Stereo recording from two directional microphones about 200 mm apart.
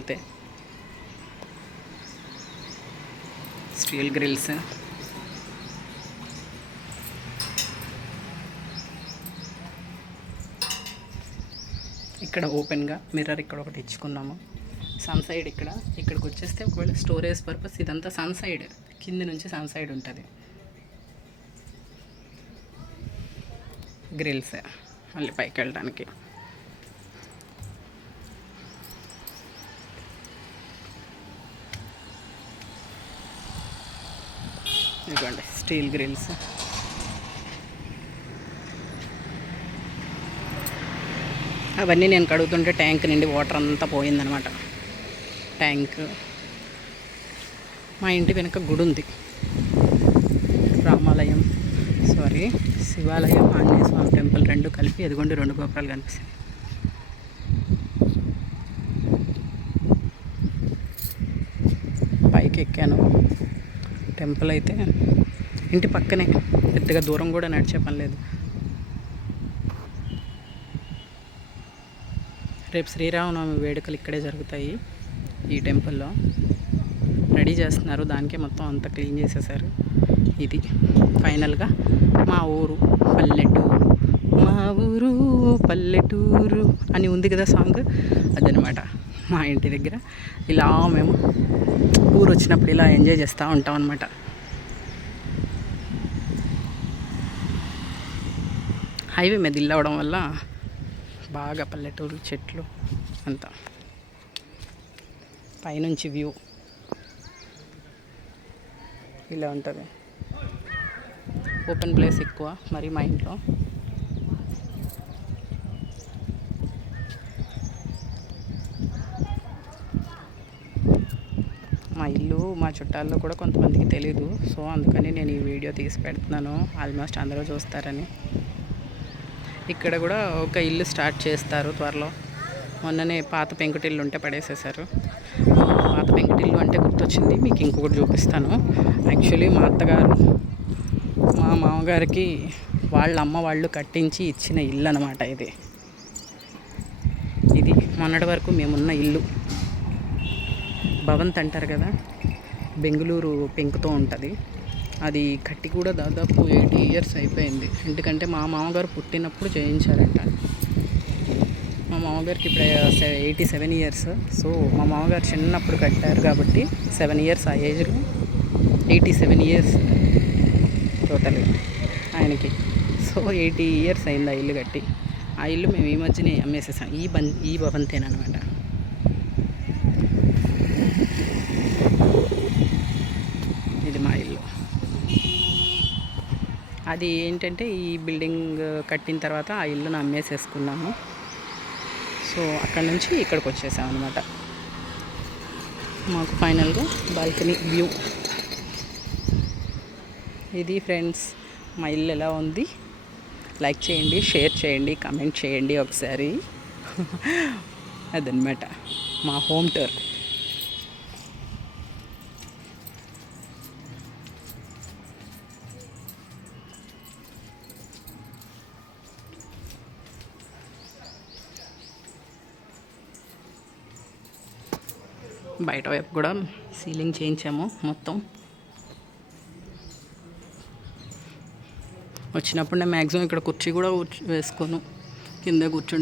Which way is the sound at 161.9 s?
25° right (ahead or behind).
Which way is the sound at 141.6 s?
Centre (ahead or behind).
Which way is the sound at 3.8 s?
5° right (ahead or behind).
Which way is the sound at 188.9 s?
5° right (ahead or behind).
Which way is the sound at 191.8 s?
30° right (ahead or behind).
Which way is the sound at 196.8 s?
35° right (ahead or behind).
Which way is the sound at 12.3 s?
5° right (ahead or behind).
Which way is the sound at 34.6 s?
5° right (ahead or behind).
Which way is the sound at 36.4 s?
25° left (ahead or behind).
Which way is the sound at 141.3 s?
Centre (ahead or behind).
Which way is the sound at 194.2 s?
15° right (ahead or behind).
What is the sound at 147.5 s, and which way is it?
Speech, 10° right (ahead or behind).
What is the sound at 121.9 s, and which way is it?
Speech, 5° right (ahead or behind).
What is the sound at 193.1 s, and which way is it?
Speech, 50° right (ahead or behind).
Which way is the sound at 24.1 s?
5° right (ahead or behind).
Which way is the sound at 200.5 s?
5° right (ahead or behind).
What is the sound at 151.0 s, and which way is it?
Speech, 10° right (ahead or behind).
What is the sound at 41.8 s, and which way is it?
Speech, centre (ahead or behind).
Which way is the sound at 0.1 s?
Centre (ahead or behind).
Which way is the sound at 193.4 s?
5° right (ahead or behind).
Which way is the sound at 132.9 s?
Centre (ahead or behind).